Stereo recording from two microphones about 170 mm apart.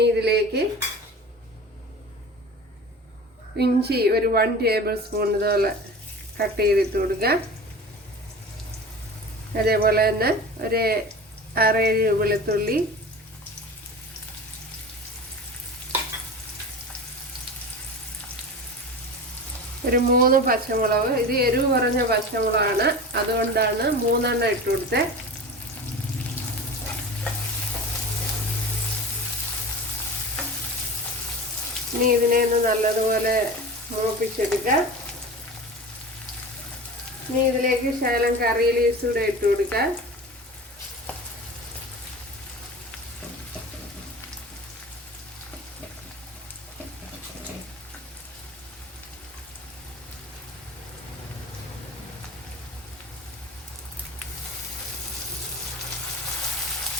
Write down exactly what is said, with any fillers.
ഇതിലേക്ക് ഇഞ്ചി ഒരു വൺ ടേബിൾ സ്പൂൺ ഇതുപോലെ കട്ട് ചെയ്തിട്ട് കൊടുക്കുക. അതേപോലെ തന്നെ ഒരു ആറേഴ് വെളുത്തുള്ളി, ഒരു മൂന്ന് പച്ചമുളക്. ഇത് എരിവ് കുറഞ്ഞ പച്ചമുളകാണ്, അതുകൊണ്ടാണ് മൂന്നെണ്ണം ഇട്ട് കൊടുത്തത്. ഇനി ഇതിനെ ഒന്ന് നല്ലതുപോലെ മൂപ്പിച്ചെടുക്കാം. ഇനി ഇതിലേക്ക് ശകലം കറി ലീവ്സ് കൂടെ ഇട്ട് കൊടുക്കാം.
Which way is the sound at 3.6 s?
70° right (ahead or behind).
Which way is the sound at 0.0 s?
75° right (ahead or behind).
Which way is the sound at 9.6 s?
65° right (ahead or behind).